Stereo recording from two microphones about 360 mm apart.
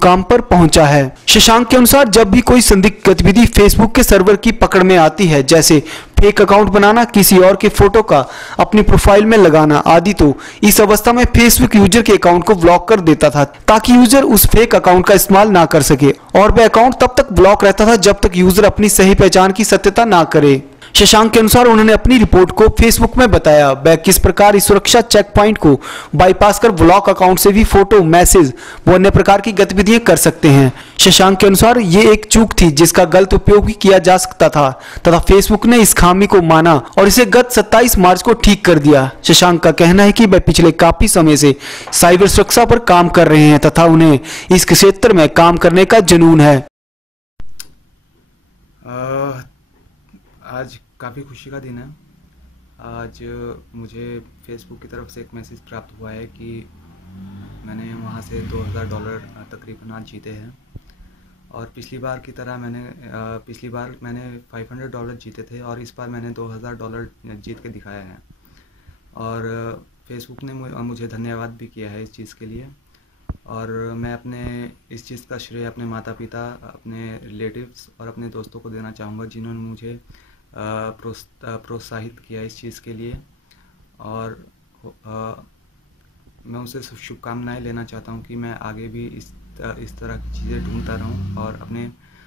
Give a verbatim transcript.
काम पर पहुंचा है। शशांक के अनुसार जब भी कोई संदिग्ध गतिविधि फेसबुक के सर्वर की पकड़ में आती है, जैसे फेक अकाउंट बनाना, किसी और के फोटो का अपनी प्रोफाइल में लगाना आदि, तो इस अवस्था में फेसबुक यूजर के अकाउंट को ब्लॉक कर देता था ताकि यूजर उस फेक अकाउंट का इस्तेमाल ना कर सके, और वह अकाउंट तब तक ब्लॉक रहता था जब तक यूजर अपनी सही पहचान की सत्यता ना करे। शशांक के अनुसार उन्होंने अपनी रिपोर्ट को फेसबुक में बताया वह किस प्रकार इस सुरक्षा चेक पॉइंट को बाईपास कर ब्लॉक अकाउंट से भी फोटो, मैसेज व अन्य प्रकार की गतिविधियां कर सकते हैं। शशांक के अनुसार ये एक चूक थी जिसका गलत उपयोग भी किया जा सकता था तथा फेसबुक ने इस खामी को माना और इसे गत सत्ताईस मार्च को ठीक कर दिया। शशांक का कहना है कि वह पिछले काफी समय से साइबर सुरक्षा पर काम कर रहे हैं तथा उन्हें इस क्षेत्र में काम करने का जुनून है। आ... आज काफ़ी खुशी का दिन है। आज मुझे फेसबुक की तरफ से एक मैसेज प्राप्त हुआ है कि मैंने वहाँ से दो हज़ार डॉलर तकरीबन आज जीते हैं, और पिछली बार की तरह मैंने पिछली बार मैंने पाँच सौ डॉलर जीते थे और इस बार मैंने दो हज़ार डॉलर जीत के दिखाया है। और फेसबुक ने मुझे धन्यवाद भी किया है इस चीज़ के लिए, और मैं अपने इस चीज़ का श्रेय अपने माता पिता, अपने रिलेटिव्स और अपने दोस्तों को देना चाहूँगा जिन्होंने मुझे प्रोत्साहित किया इस चीज़ के लिए। और आ, मैं उनसे शुभकामनाएं लेना चाहता हूं कि मैं आगे भी इस इस तरह की चीज़ें ढूंढता रहूं और अपने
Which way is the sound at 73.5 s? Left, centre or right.
Left.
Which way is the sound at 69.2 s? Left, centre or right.
Left.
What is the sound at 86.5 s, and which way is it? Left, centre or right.
Speech, left.